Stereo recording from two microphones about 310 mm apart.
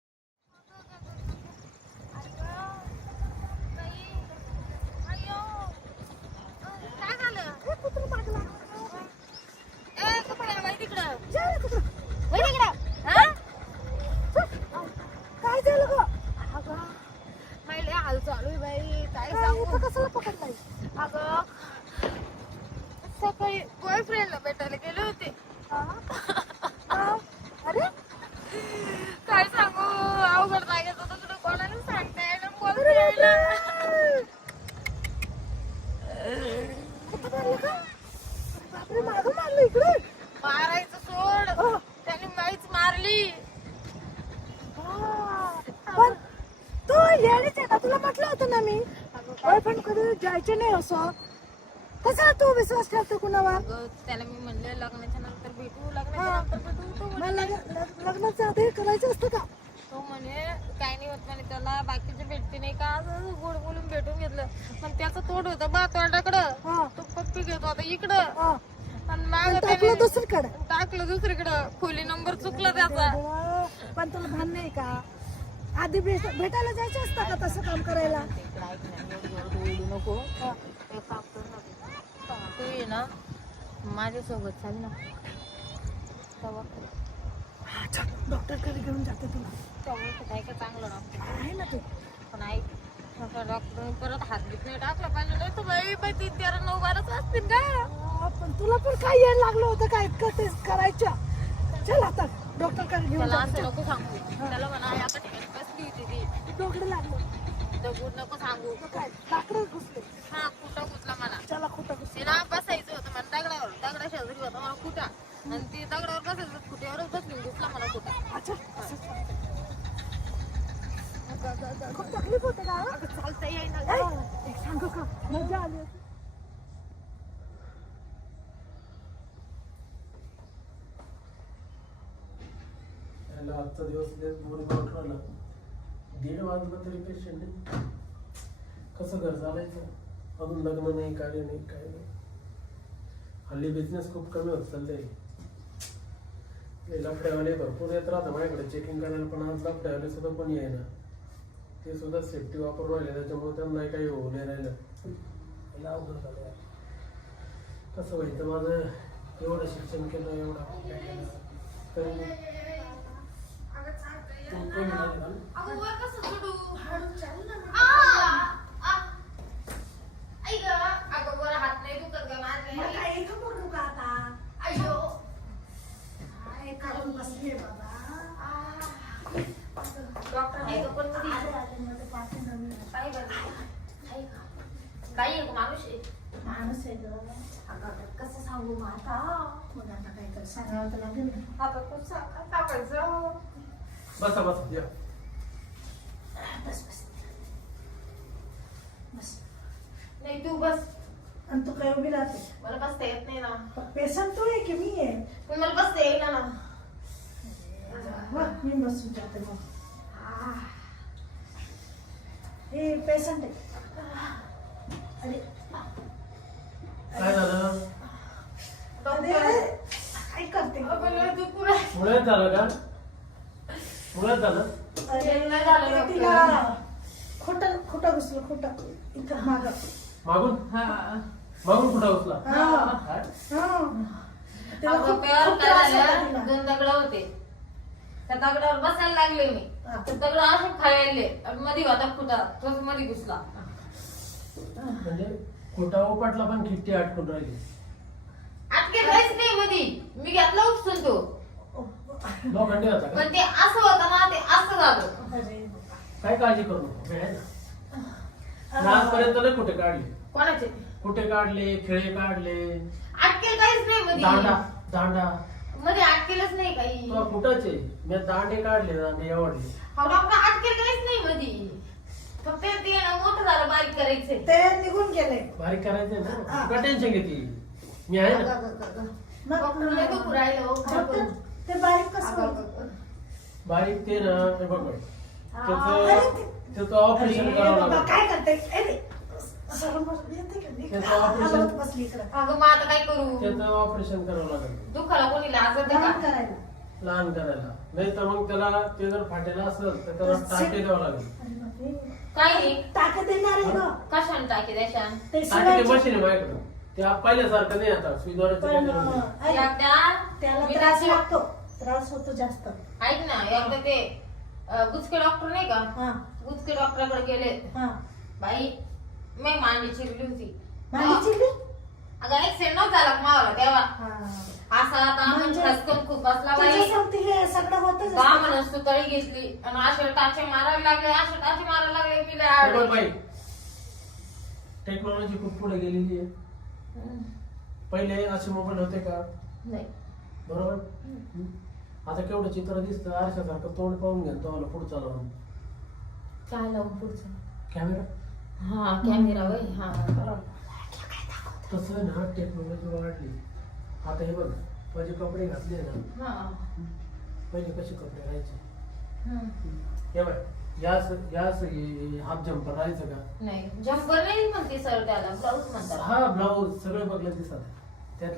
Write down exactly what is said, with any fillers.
सकाळी बॉयफ्रेंडला भेटायला गेले होते. अरे काय सांगू, अवघड जागेचं दुसरं कोणाला सांगता येईल मारलं इकडे. मारायचं सोड, त्याने माहीच मारली. पण तू येणीच आहे का? तुला म्हटलं होतं ना मी बॉयफ्रेंड कधी जायचे नाही असं. कसा तू विश्वास ठेवतो कुणावर? त्याला मी म्हणले लग्नाच्या नंतर भेटू, लग्नाच्या नंतर भेटू. लग्नाच्या आधी करायचं असतं का? तो म्हणे काय नाही होत म्हणे, त्याला बाकीचे भेटते नाही का, गोड बोलून भेटून घेतलं. पण त्याचं तोड होतं बा तोंडाकडं, तो पप्पी घेतो आता इकडं आणि माग टाकलं दुसरीकडे, टाकलं दुसरीकडं. खोली नंबर चुकला त्याचा. पण तुला भान नाही का आधी भेटायला जायचं असतं का तसं काम करायला? नको तू ये ना माझ्यासोबत, चाल ना. डॉक्टरकडे घेऊन जाते तुला. तेव्हा आहे का चांगलं डॉक्टर आहे ना तू. पण ऐक, डॉक्टर परत हात बीत नाही टाकला पाहिजे. नाही तर बाई बाई तीन तेरा नऊ बाराच असतील का? पण तुला पण काय यायला लागलं होतं का इतकं ते करायच्या? चल आता डॉक्टरकडे घेऊन जा. असं नको सांगू त्याला, म्हणा आता ठिकाणी कसली होती ती डोकडे लागलं. दगड नको सांगू. काय लाकडं घुसले? हा कुठं घुसला मला. चला कुठं घुसले ना? बसायचं होतं मला दगडावर, दगडा शेजारी होता मला कुठा, आणि ती दगडावर बसायचं कुठ्यावरच बसली, घुसला मला कुठा. अच्छा खूप तकलीफ होते का? चालता येईना. सांगू का मजा आली होती. आजचा दिवस बोरी वाटला. दीड वाजलं तरी पेशंट कसं घर चालायचं? अजून लग्न नाही, कार्य नाही, काय नाही. हल्ली बिझनेस खूप कमी होत चाललंय. लफड्यावाले भरपूर येत राहतात माझ्याकडे चेकिंग करायला, पण आज लफड्यावाले सुद्धा कोणी आहे ना, ते सुद्धा सेफ्टी वापरून राहिले, त्याच्यामुळे त्यांना काही होऊ नाही राहिलं. अवघड झालं. कसं व्हायचं? माझं एवढं शिक्षण केलं, एवढं तरी माणूस आहे माणूस आहे कसं सांगू मग आता? मग आता काय तर सांगावं तर लागेल. आता खूप सांगायचं. बसा बसा या. बस बस. बस नाही तू बस. आणि तू काय उभी राहते? मला बसता येत नाही ना. पेशंट तू आहे की मी आहे? पण मला बसता येईना ना. मी बसून जाते मग. हे पेशंट आहे. अरे काय झालं? काय करते? मुळ्यात झालं का? मुळ्यात झालं? खोटं खोटं घुसलं. खोटं इथं माग मागून मागून खोटा घुसला. दोन दगड होते त्या दगडावर बसायला लागले मी. दगड असे खायले मध्ये होता खुटा तोच मध्ये घुसला. म्हणजे खोटा उपटला पण खिट्टी अटकून राहिली. अटकेल काहीच नाही मध्ये. मी घेतला उपसून तो लोखंडी होता पण ते असं होतं ना ते असं झालं. काय काळजी करू नको. आजपर्यंत लय कुठे काढले? कोणाचे कुठे काढले? खेळे काढले. अटकेल काहीच नाही मध्ये. दांडा दांडा मध्ये अटकेलच नाही काही. कुठंच आहे? मी दांडे काढले. दांडे एवढले. हा डॉक्टर अटकेल काहीच नाही मध्ये. फक्त ते मोठं झालं बारीक करायचंय. ते निघून गेले. बारीक करायचंय ना. का टेन्शन घेते? मी आहे ना. ते बारीक कसं? बारीक ते ना ते बघ त्याचं ऑपरेशन करावं लागलं. काय करते? त्याचं ऑपरेशन. अगं मग आता काय करू? त्याचं ऑपरेशन करावं लागेल. दुखाला कोणी लाजत करायला लहान करायला. नाही तर मग त्याला ते जर फाटेला असेल तर त्याला टाके द्यावं लागेल. काय टाके देणार आहे का? कशाने टाके द्यायच्या? टाके ते मशीन आहे माझ्याकडे. ते पहिल्यासारखं नाही आता सुईद्वारे. त्याला त्रास लागतो. त्रास होतो जास्त. ऐक ना एकदा ते गुचके डॉक्टर नाही का? गुचके डॉक्टरकडे गेले. बाई मी मांडी चिरली होती. मांडी चिरली? अगं ऍक्सिडेंट झाला मावाला तेव्हा. असा आता खूप बसला बाई. सगळं होतं म्हणून सुतळी घेतली आणि असे टाचे मारायला लागले. असे टाचे मारायला लागले. मी लय टेक्नॉलॉजी खूप पुढे गेलेली आहे. पहिले असे मोबाईल होते का? नाही. बरोबर. आता केवढं चित्र दिसतं आरशासारखं. तोंड पाहून घ्या तुम्हाला पुढचा लावून. काय लावून पुढचा? कॅमेरा. हा कॅमेरा वय. हा तसं ना टेक्नॉलॉजी वाढली. आता हे बघ माझे कपडे घातले ना. पहिले कसे कपडे राहायचे? हे बघ हाफ जम्पर राहायचं का? नाही जम्पर नाही म्हणते सर त्याला. ब्लाऊज म्हणतात. हा ब्लाऊज सगळे बघलं दिसत.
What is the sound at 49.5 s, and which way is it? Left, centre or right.
Speech, centre.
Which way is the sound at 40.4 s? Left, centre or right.
Centre.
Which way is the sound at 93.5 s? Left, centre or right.
Centre.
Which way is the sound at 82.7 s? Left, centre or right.
Centre.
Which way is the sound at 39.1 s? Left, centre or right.
Centre.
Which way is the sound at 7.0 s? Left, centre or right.
Centre.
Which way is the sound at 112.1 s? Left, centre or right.
Centre.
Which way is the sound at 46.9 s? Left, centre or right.
Centre.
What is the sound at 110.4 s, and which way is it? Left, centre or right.
Speech, centre.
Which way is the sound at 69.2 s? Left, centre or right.
Centre.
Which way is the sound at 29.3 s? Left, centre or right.
Centre.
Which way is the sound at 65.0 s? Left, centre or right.
Centre.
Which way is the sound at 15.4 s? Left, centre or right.
Centre.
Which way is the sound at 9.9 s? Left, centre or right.
Centre.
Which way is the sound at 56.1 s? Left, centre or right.
Centre.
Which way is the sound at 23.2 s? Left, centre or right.
Centre.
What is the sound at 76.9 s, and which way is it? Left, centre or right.
Speech, centre.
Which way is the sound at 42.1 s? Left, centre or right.
Centre.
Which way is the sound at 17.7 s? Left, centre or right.
Centre.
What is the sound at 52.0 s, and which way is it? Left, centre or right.
Speech, centre.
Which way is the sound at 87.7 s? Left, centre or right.
Centre.